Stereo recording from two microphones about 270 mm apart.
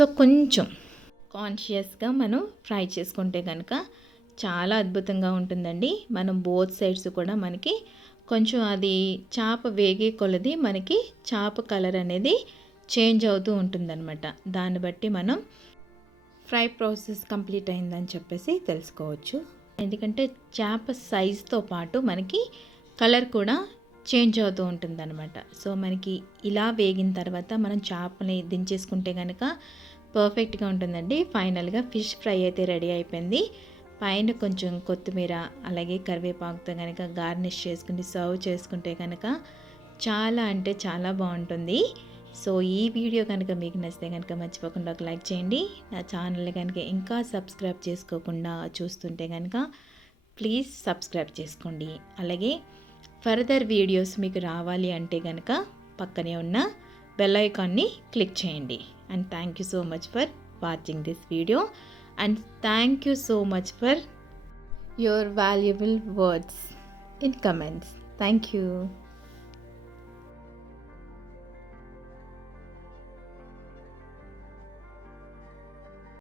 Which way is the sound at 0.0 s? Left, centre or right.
Centre.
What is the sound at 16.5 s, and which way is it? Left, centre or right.
Speech, centre.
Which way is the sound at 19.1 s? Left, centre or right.
Centre.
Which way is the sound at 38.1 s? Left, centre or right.
Centre.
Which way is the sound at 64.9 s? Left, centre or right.
Centre.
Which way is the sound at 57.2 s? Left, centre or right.
Centre.